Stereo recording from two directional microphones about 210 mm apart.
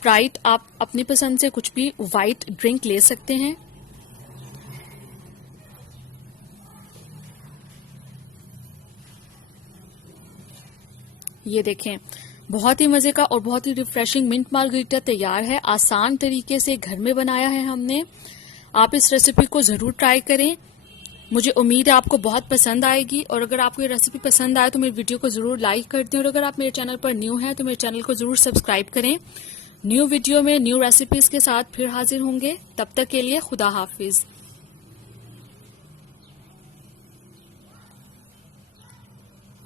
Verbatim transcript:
Sprite आप अपनी पसंद से कुछ भी व्हाइट ड्रिंक ले सकते हैं। ये देखें, बहुत ही मजे का और बहुत ही रिफ्रेशिंग मिंट मार्गरीटा तैयार है। आसान तरीके से घर में बनाया है हमने। आप इस रेसिपी को जरूर ट्राई करें। मुझे उम्मीद है आपको बहुत पसंद आएगी, और अगर आपको ये रेसिपी पसंद आए तो मेरी वीडियो को जरूर लाइक कर दें, और अगर आप मेरे चैनल पर न्यू हैं तो मेरे चैनल को जरूर सब्सक्राइब करें। न्यू वीडियो में न्यू रेसिपीज के साथ फिर हाजिर होंगे। तब तक के लिए खुदा हाफिज।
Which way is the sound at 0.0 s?
35° left (ahead or behind).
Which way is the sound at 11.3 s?
30° left (ahead or behind).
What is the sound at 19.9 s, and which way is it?
A woman's voice, 40° left (ahead or behind).